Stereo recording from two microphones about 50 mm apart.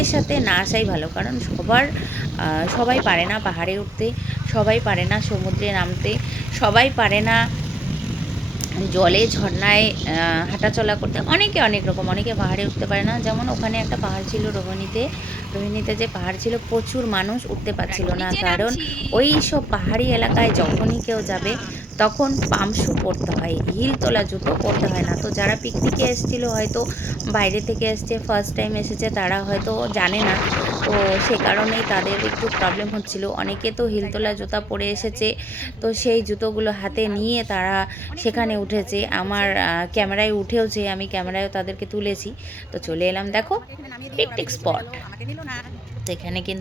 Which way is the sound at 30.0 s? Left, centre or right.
Left.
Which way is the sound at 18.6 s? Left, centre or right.
Left.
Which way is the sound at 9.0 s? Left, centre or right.
Centre.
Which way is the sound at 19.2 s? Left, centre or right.
Left.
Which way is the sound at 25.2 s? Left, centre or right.
Left.